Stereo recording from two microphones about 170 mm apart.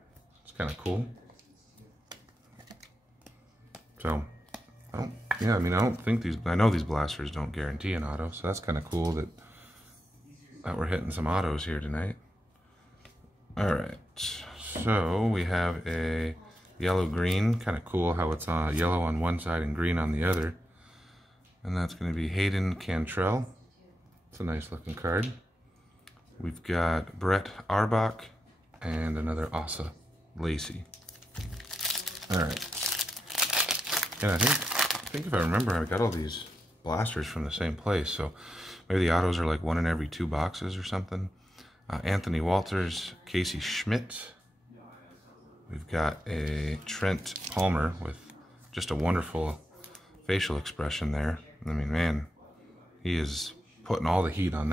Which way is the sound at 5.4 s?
20° right (ahead or behind).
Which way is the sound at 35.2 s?
10° right (ahead or behind).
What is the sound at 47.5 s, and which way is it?
Speech, 10° right (ahead or behind).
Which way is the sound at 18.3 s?
10° right (ahead or behind).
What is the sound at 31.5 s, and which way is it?
Crumpling, centre (ahead or behind).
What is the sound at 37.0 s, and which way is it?
Speech, centre (ahead or behind).